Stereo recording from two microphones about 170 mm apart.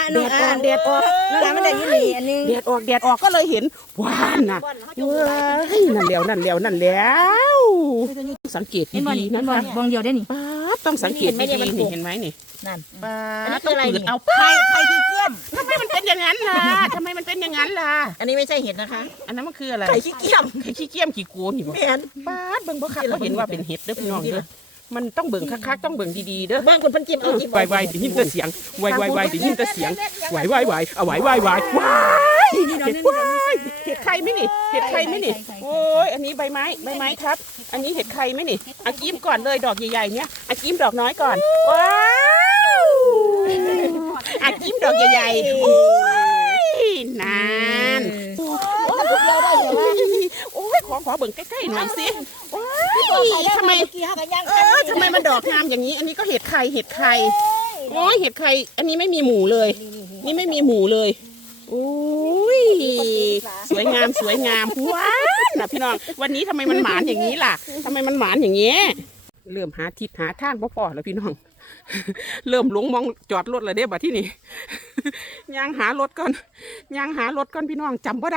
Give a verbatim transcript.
แดดออกแดดออกนั่นมันได้ยี่หลีอันนี้แดดออกแดดออกก็เลยเห็นว้านน่ะว้ายนั่นแล้วนั่นแล้วนั่นแล้วสังเกตดีๆนั่นว่าบองเดียวได้นี่ป้าต้องสังเกตดีๆนี่เห็นไหมนี่นั่นป้าต้องเปิดเอาไผ่ไผ่ที่เกี้ยมทำไมมันเป็นอย่างนั้นล่ะทำไมมันเป็นอย่างนั้นล่ะอันนี้ไม่ใช่เห็ดนะคะอันนั้นมันคืออะไรไข่ขี้เกี้ยมไข่ขี้เกี้ยมขี้โกนนี่บ่แม่นป้าเบิ่งบ่คักเราเห็นว่าเป็นเห็ดเด้อพี่น้องเด้อมันต้องเบิ่งคักๆต้องเบิ่งดีๆเด้อบ้านคนเพิ่นจิ้มเอาจิ้มไวๆได้ยินแต่เสียงไวๆได้ยินแต่เสียงไวๆเอาไวๆว้ายเห็ดเห็ดไข่ไหมนี่เห็ดไข่ไหมนี่โอ้ยอันนี้ใบไม้ใบไม้ครับอันนี้เห็ดไข่ไหมนี่อากิ้มก่อนเลยดอกใหญ่ๆเนี้ยอากิ้มดอกน้อยก่อนว้าวอากิ้มดอกใหญ่ๆโอ้ยนานโอ้ยขอขอเบิ่งใกล้ๆหน่อยสิทำไมเออทำไมมันดอกงามอย่างนี้อันนี้ก็เห็ดไข่เห็ดไข่โอ้ยเห็ดไข่อันนี้ไม่มีหมูเลยนี่ไม่มีหมูเลยโอ้ยสวยงามสวยงามว้าวนะพี่น้องวันนี้ทำไมมันหมานอย่างนี้ล่ะทำไมมันหมานอย่างนี้เริ่มหาทิศหาทางพอๆแล้วพี่น้องเริ่มหลงมองจอดรถแล้วเด้อบัดที่นี่ย่างหารถก่อนย่างหารถก่อนพี่น้องจำบ่ได้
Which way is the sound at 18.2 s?
80° left.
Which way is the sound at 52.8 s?
20° left (ahead or behind).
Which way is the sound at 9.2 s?
25° left (ahead or behind).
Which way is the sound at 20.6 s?
5° left (ahead or behind).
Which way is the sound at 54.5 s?
15° left (ahead or behind).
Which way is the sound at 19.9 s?
90° left.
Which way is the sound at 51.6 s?
5° right (ahead or behind).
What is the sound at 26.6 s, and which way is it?
Speech, 90° left.